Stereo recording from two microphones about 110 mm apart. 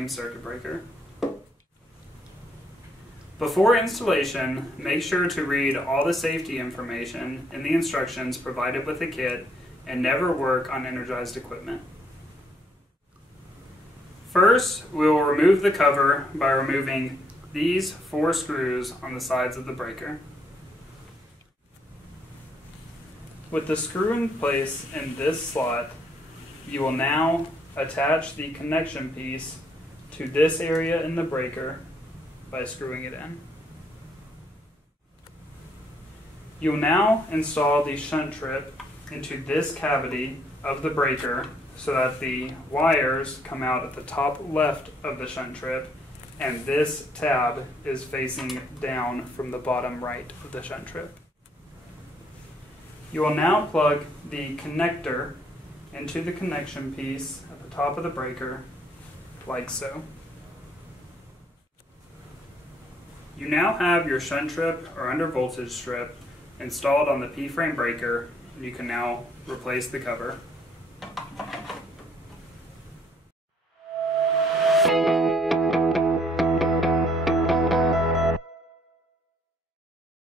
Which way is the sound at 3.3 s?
Centre (ahead or behind).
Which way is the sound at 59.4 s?
10° left (ahead or behind).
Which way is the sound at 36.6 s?
15° left (ahead or behind).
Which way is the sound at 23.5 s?
10° left (ahead or behind).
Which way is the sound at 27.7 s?
10° left (ahead or behind).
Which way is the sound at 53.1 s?
10° left (ahead or behind).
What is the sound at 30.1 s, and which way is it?
Speech, 15° left (ahead or behind).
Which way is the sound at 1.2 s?
5° right (ahead or behind).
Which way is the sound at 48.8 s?
20° left (ahead or behind).